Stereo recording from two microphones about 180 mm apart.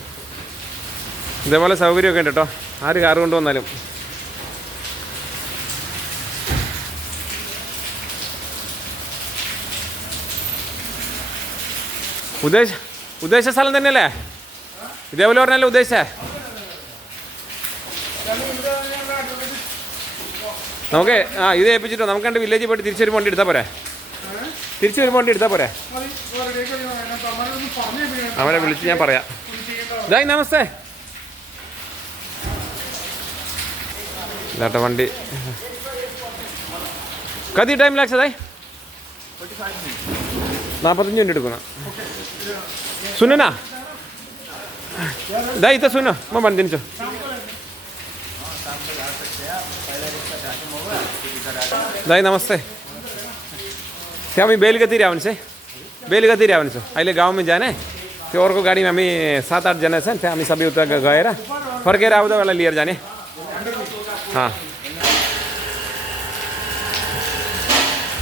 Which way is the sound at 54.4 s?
10° left (ahead or behind).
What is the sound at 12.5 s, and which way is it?
Speech, 5° left (ahead or behind).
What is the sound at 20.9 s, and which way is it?
Speech, 5° left (ahead or behind).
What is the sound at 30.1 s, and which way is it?
Speech, 10° right (ahead or behind).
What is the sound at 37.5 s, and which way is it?
Speech, 5° left (ahead or behind).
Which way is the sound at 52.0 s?
Centre (ahead or behind).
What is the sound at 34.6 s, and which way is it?
Speech, centre (ahead or behind).